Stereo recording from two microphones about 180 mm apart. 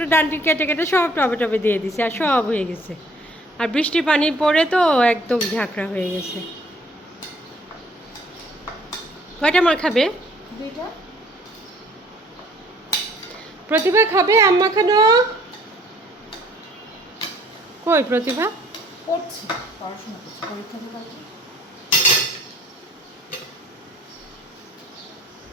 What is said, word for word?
ডান্ডি কেটে কেটে সব টবে টবে দিয়ে দিছি, আর সব হয়ে গেছে। আর বৃষ্টি পানি পড়ে তো একদম ঝাঁকড়া হয়ে গেছে। কয়টা মা খাবে? দুইটা। প্রতিভা খাবে আম মাখানো? কই প্রতিভা? পড়ছে, পড়াশোনা করছে, পরীক্ষা দিতে।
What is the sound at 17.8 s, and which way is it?
A woman's voice, 15° right (ahead or behind).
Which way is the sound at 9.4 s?
5° left (ahead or behind).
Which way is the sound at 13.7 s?
15° right (ahead or behind).